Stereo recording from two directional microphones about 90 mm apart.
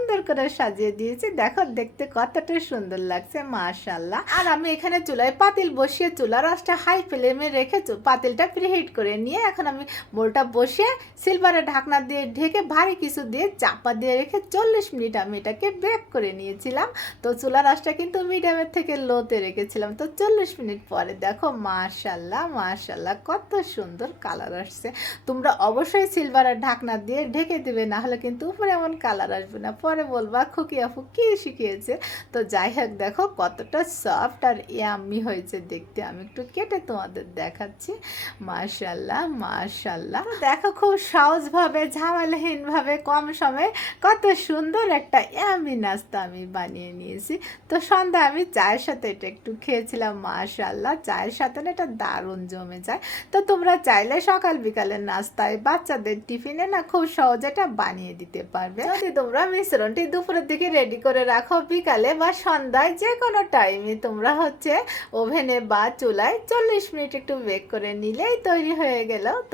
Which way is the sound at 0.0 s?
30° left (ahead or behind).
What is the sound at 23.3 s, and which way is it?
A woman's voice, 35° left (ahead or behind).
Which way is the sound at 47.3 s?
30° left (ahead or behind).